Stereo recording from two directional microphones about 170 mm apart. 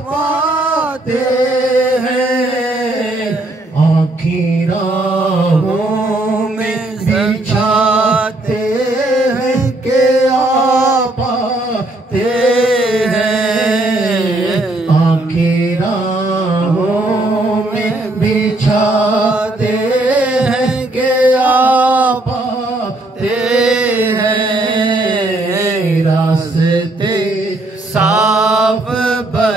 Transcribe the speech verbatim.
पाते हैं आखिराहों में बिछाते हैं के आप पाते हैं आखिराहों में बिछाते हैं के आप पाते हैं रास्ते साफ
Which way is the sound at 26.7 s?
25° right (ahead or behind).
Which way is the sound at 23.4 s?
5° right (ahead or behind).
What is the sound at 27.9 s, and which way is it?
Mantra, 5° right (ahead or behind).